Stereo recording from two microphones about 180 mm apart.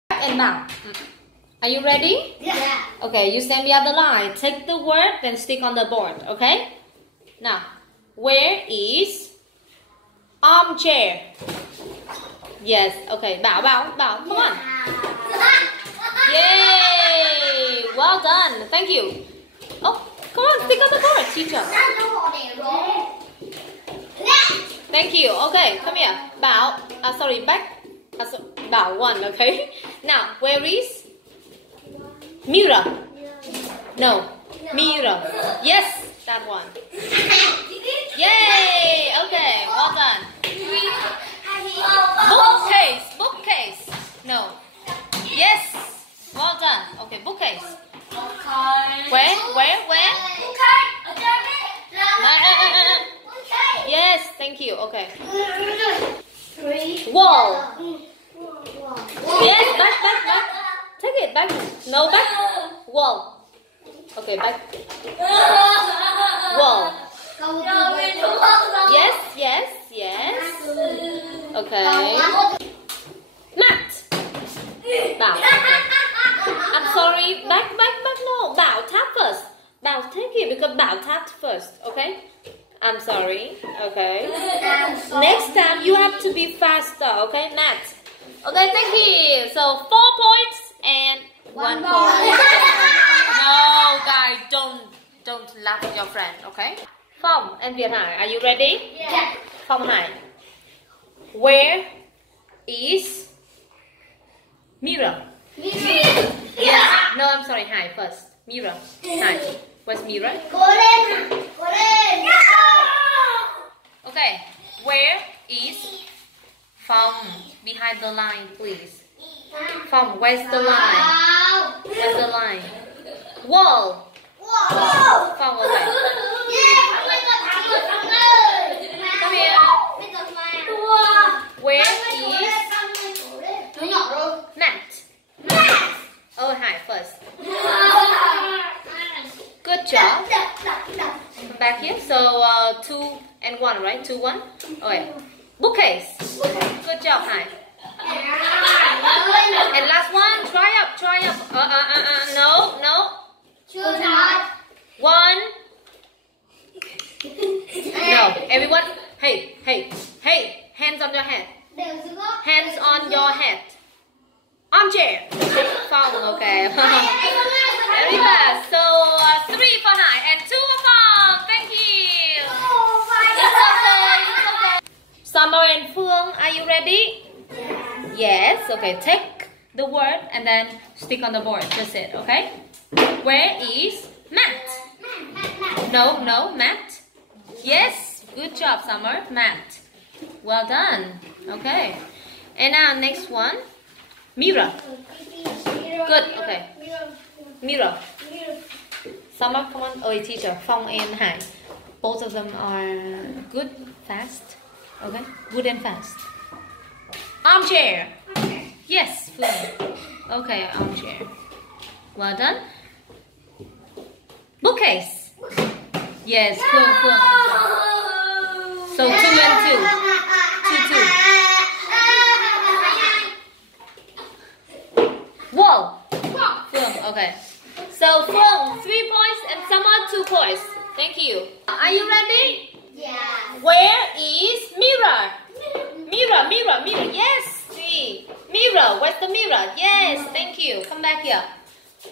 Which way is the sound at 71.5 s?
25° left (ahead or behind).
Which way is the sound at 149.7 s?
65° left (ahead or behind).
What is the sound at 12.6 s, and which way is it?
A woman's voice, 35° left (ahead or behind).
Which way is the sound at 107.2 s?
65° left (ahead or behind).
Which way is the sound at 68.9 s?
35° left (ahead or behind).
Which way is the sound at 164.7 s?
70° left (ahead or behind).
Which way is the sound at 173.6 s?
20° left (ahead or behind).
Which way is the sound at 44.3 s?
45° left (ahead or behind).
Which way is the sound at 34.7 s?
40° left (ahead or behind).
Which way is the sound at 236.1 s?
35° left (ahead or behind).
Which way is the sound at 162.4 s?
70° left (ahead or behind).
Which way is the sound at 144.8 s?
70° left (ahead or behind).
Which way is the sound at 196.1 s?
60° left (ahead or behind).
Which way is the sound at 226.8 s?
55° left (ahead or behind).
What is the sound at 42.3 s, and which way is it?
A woman's voice, 45° left (ahead or behind).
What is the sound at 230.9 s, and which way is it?
Music, 30° left (ahead or behind).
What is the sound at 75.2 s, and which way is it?
A woman's voice, 30° left (ahead or behind).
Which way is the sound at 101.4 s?
40° left (ahead or behind).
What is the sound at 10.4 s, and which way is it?
A woman's voice, 35° left (ahead or behind).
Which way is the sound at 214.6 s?
60° left (ahead or behind).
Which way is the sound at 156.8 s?
70° left (ahead or behind).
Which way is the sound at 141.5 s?
65° left (ahead or behind).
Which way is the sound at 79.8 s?
40° left (ahead or behind).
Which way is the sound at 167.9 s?
55° left (ahead or behind).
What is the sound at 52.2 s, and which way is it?
Music, 25° left (ahead or behind).